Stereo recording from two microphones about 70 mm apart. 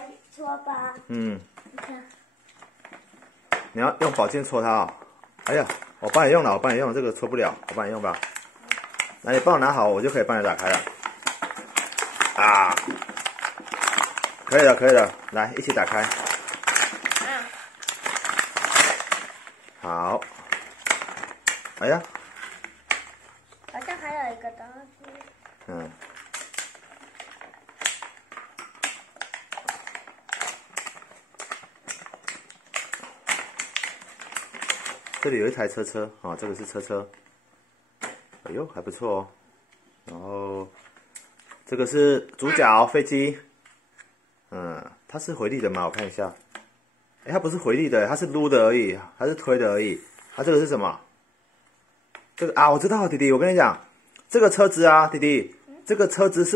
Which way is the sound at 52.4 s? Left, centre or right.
Left.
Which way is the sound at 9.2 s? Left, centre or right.
Left.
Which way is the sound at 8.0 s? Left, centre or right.
Centre.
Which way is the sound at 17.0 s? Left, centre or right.
Left.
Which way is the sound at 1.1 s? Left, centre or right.
Left.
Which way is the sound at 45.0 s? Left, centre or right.
Left.